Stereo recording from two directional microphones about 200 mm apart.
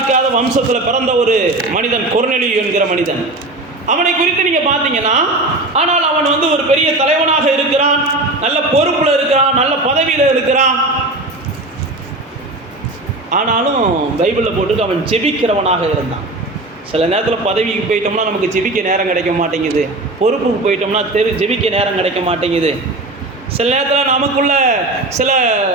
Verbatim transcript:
வம்சத்தில் பிறந்த ஒரு மனிதன் கொர்நேலியு என்கிற மனிதன். அவனை குறித்து நீங்க பார்த்தீங்கன்னா, ஆனால் அவன் வந்து ஒரு பெரிய தலைவனாக இருக்கிறான், நல்ல பொறுப்புல இருக்கிறான், நல்ல பதவியில இருக்கிறான். ஆனாலும் பைபிளில் போட்டுருக்கு அவன் ஜெபிக்கிறவனாக இருந்தான். சில நேரத்தில் பதவிக்கு போயிட்டோம்னா நமக்கு ஜெபிக்க நேரம் கிடைக்க மாட்டேங்குது, பொறுப்புக்கு போயிட்டோம்னா தெரு ஜெபிக்க நேரம் கிடைக்க மாட்டேங்குது. சில நேரத்தில் நமக்குள்ள சில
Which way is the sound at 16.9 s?
30° right (ahead or behind).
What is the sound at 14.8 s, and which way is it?
A man's voice, 30° right (ahead or behind).